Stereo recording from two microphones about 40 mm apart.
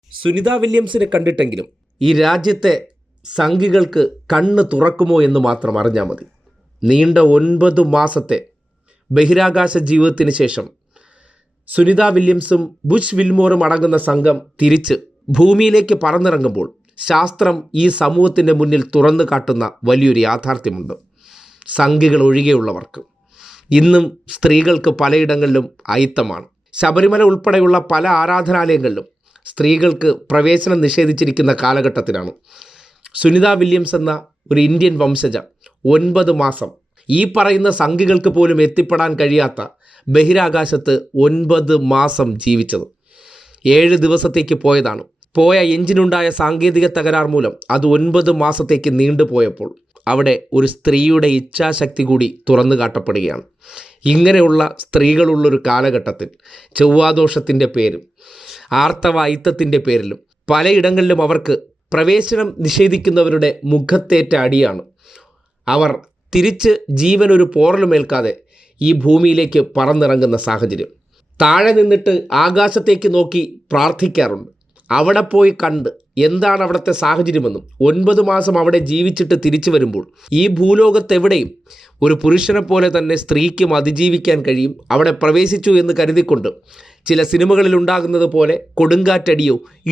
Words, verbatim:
സുനിത വില്യംസിനെ കണ്ടിട്ടെങ്കിലും ഈ രാജ്യത്തെ സംഘികൾക്ക് കണ്ണ് തുറക്കുമോ എന്ന് മാത്രം അറിഞ്ഞാൽ മതി. നീണ്ട ഒൻപത് മാസത്തെ ബഹിരാകാശ ജീവിതത്തിന് ശേഷം സുനിത വില്യംസും ബുഷ് വിൽമോറും അടങ്ങുന്ന സംഘം തിരിച്ച് ഭൂമിയിലേക്ക് പറന്നിറങ്ങുമ്പോൾ ശാസ്ത്രം ഈ സമൂഹത്തിൻ്റെ മുന്നിൽ തുറന്നു കാട്ടുന്ന വലിയൊരു യാഥാർത്ഥ്യമുണ്ട്. സംഘികൾ ഒഴികെയുള്ളവർക്ക് ഇന്നും സ്ത്രീകൾക്ക് പലയിടങ്ങളിലും അയിത്തമാണ്. ശബരിമല ഉൾപ്പെടെയുള്ള പല ആരാധനാലയങ്ങളിലും സ്ത്രീകൾക്ക് പ്രവേശനം നിഷേധിച്ചിരിക്കുന്ന കാലഘട്ടത്തിലാണ് സുനിത വില്യംസ് എന്ന ഒരു ഇന്ത്യൻ വംശജ ഒൻപത് മാസം ഈ പറയുന്ന സംഘികൾക്ക് പോലും എത്തിപ്പെടാൻ കഴിയാത്ത ബഹിരാകാശത്ത് ഒൻപത് മാസം ജീവിച്ചത്. ഏഴ് ദിവസത്തേക്ക് പോയതാണ്. പോയ എഞ്ചിനുണ്ടായ സാങ്കേതിക തകരാർ മൂലം അത് ഒൻപത് മാസത്തേക്ക് നീണ്ടുപോയപ്പോൾ അവിടെ ഒരു സ്ത്രീയുടെ ഇച്ഛാശക്തി കൂടി തുറന്നു കാട്ടപ്പെടുകയാണ്. ഇങ്ങനെയുള്ള സ്ത്രീകളുള്ളൊരു കാലഘട്ടത്തിൽ ചൊവ്വാദോഷത്തിൻ്റെ പേരും ആർത്തവ അയിത്തത്തിൻ്റെ പേരിലും പലയിടങ്ങളിലും അവർക്ക് പ്രവേശനം നിഷേധിക്കുന്നവരുടെ മുഖത്തേറ്റ അടിയാണ്. അവർ തിരിച്ച് ജീവനൊരു പോറലുമേൽക്കാതെ ഈ ഭൂമിയിലേക്ക് പറന്നിറങ്ങുന്ന സാഹചര്യം. താഴെ നിന്നിട്ട് ആകാശത്തേക്ക് നോക്കി പ്രാർത്ഥിക്കാറുണ്ട്. അവിടെ പോയി കണ്ട് എന്താണ് അവിടുത്തെ സാഹചര്യമെന്നും ഒൻപത് മാസം അവിടെ ജീവിച്ചിട്ട് തിരിച്ചു വരുമ്പോൾ ഈ ഭൂലോകത്തെവിടെയും ഒരു പുരുഷനെ പോലെ തന്നെ സ്ത്രീക്കും അതിജീവിക്കാൻ കഴിയും, അവിടെ പ്രവേശിച്ചു എന്ന് കരുതിക്കൊണ്ട് ചില സിനിമകളിൽ ഉണ്ടാകുന്നത് പോലെ കൊടുങ്കാറ്റടിയോ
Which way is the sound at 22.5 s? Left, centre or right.
Centre.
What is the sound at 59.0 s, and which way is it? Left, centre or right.
Speech, centre.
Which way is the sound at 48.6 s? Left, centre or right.
Centre.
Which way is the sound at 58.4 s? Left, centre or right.
Centre.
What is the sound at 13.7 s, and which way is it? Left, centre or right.
Speech, right.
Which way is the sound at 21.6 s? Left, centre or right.
Right.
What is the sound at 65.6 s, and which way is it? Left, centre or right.
Speech, centre.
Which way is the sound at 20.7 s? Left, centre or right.
Centre.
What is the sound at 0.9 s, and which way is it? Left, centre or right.
Speech, centre.